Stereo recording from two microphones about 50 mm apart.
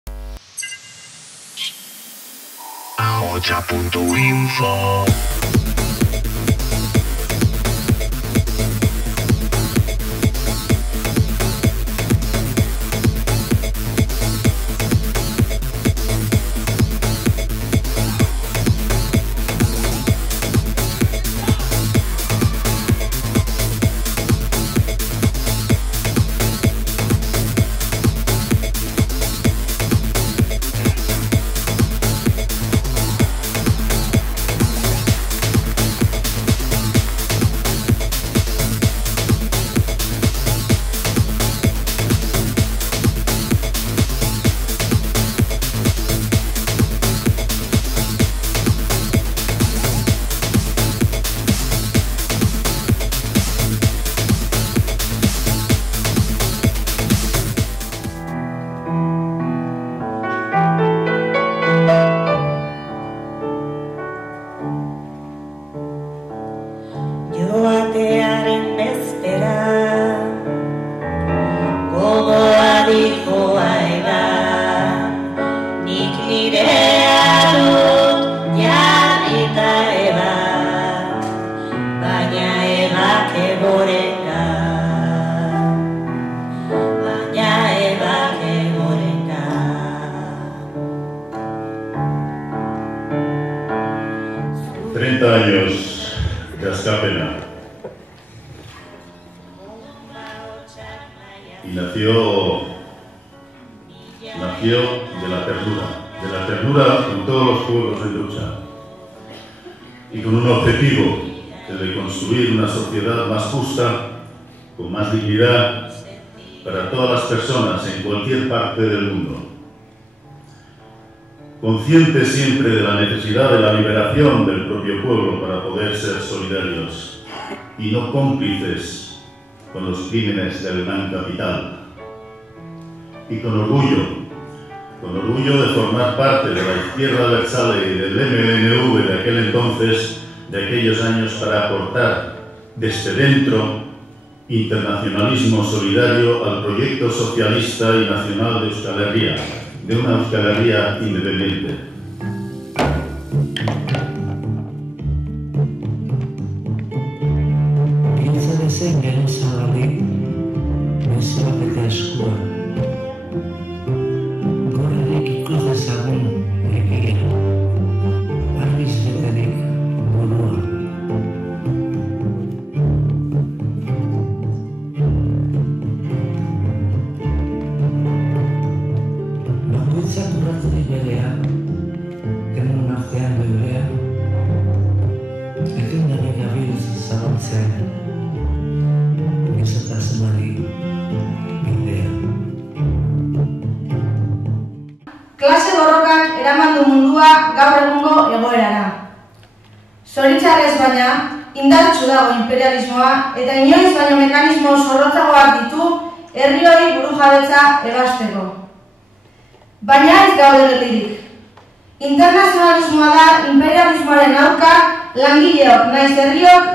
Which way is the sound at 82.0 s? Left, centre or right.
Centre.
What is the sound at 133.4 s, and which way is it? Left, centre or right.
Speech, centre.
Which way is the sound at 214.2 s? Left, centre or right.
Centre.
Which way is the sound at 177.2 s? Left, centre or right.
Right.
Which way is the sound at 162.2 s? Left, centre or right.
Right.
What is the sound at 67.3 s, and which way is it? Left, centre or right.
Music, centre.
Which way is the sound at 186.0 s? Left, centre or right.
Right.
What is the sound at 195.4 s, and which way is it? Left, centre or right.
A woman's voice, centre.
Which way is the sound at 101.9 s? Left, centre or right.
Centre.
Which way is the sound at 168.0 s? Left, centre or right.
Right.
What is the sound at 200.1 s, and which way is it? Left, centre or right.
A woman's voice, centre.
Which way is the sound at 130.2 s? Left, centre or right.
Centre.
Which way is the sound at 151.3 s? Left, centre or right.
Centre.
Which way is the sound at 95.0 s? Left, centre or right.
Centre.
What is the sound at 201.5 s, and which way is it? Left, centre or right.
A woman's voice, centre.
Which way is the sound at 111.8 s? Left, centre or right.
Centre.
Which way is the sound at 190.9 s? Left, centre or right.
Right.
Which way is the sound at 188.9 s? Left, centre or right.
Right.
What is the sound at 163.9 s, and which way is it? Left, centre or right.
Music, right.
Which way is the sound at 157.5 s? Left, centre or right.
Right.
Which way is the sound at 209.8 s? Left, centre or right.
Centre.